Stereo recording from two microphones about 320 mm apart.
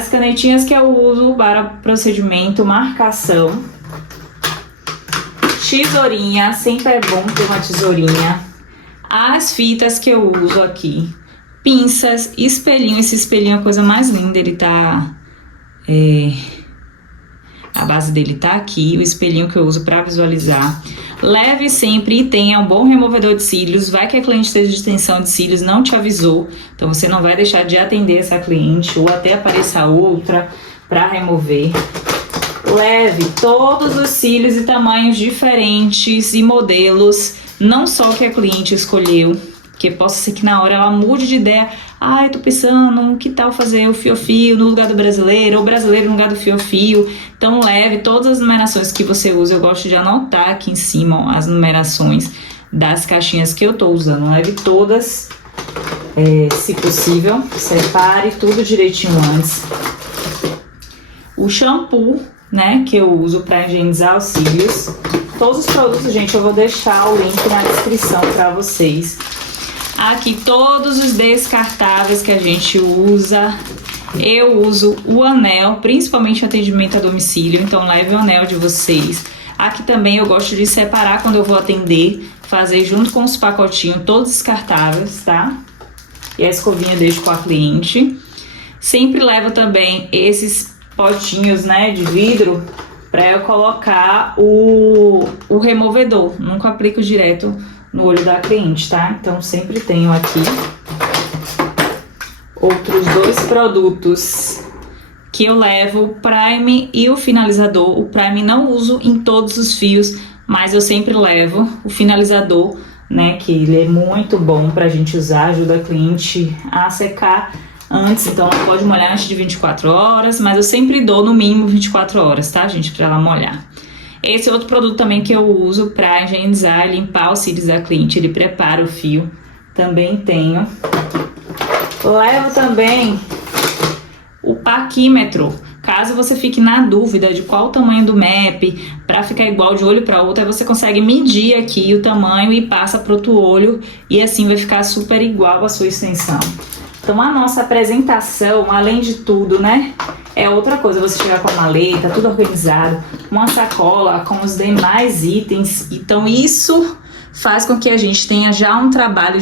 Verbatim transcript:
As canetinhas que eu uso para procedimento, marcação. Tesourinha, sempre é bom ter uma tesourinha. As fitas que eu uso aqui. Pinças, espelhinho. Esse espelhinho é a coisa mais linda, ele tá... É, a base dele tá aqui, o espelhinho que eu uso para visualizar. Leve sempre e tenha um bom removedor de cílios. Vai que a cliente esteja de extensão de cílios, não te avisou, então você não vai deixar de atender essa cliente ou até apareça outra para remover. Leve todos os cílios e tamanhos diferentes e modelos, não só o que a cliente escolheu, porque possa ser que na hora ela mude de ideia. Ah, eu tô pensando, que tal fazer o fio-fio no lugar do brasileiro, ou brasileiro no lugar do fio-fio. Então leve todas as numerações que você usa. Eu gosto de anotar aqui em cima ó, as numerações das caixinhas que eu tô usando. Leve todas, é, se possível. Separe tudo direitinho antes. O shampoo, né, que eu uso para higienizar os cílios. Todos os produtos, gente, eu vou deixar o link na descrição para vocês. Aqui todos os descartáveis que a gente usa. Eu uso o anel, principalmente atendimento a domicílio, então leve o anel de vocês. Aqui também eu gosto de separar quando eu vou atender, fazer junto com os pacotinhos, todos descartáveis, tá? E a escovinha eu deixo com a cliente. Sempre levo também esses potinhos, né, de vidro, para eu colocar o, o removedor. Nunca aplico direto no olho da cliente, tá? Então sempre tenho aqui outros dois produtos que eu levo, o prime e o finalizador. O prime não uso em todos os fios, mas eu sempre levo o finalizador, né? Que ele é muito bom pra gente usar, ajuda a cliente a secar antes, então ela pode molhar antes de vinte e quatro horas, mas eu sempre dou no mínimo vinte e quatro horas, tá, gente? Pra ela molhar. Esse é outro produto também que eu uso para higienizar e limpar os cílios da cliente. Ele prepara o fio. Também tenho. Levo também o paquímetro. Caso você fique na dúvida de qual o tamanho do M A P, para ficar igual de olho para outro, aí você consegue medir aqui o tamanho e passa para outro olho. E assim vai ficar super igual a sua extensão. Então a nossa apresentação, além de tudo, né? É outra coisa, você chegar com a maleta, tudo organizado, uma sacola com os demais itens. Então isso faz com que a gente tenha já um trabalho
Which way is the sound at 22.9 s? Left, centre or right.
Centre.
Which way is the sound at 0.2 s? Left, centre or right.
Right.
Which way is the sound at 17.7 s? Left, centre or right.
Centre.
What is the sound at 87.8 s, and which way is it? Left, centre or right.
Speech, right.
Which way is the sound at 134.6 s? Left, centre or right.
Centre.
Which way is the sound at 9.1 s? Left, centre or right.
Right.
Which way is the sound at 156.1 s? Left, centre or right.
Centre.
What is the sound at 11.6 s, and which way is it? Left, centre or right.
Speech, centre.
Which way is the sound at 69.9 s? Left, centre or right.
Centre.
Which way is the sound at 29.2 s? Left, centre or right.
Right.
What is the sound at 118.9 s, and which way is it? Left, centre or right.
Speech, right.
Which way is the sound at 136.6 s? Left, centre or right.
Centre.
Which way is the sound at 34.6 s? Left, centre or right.
Right.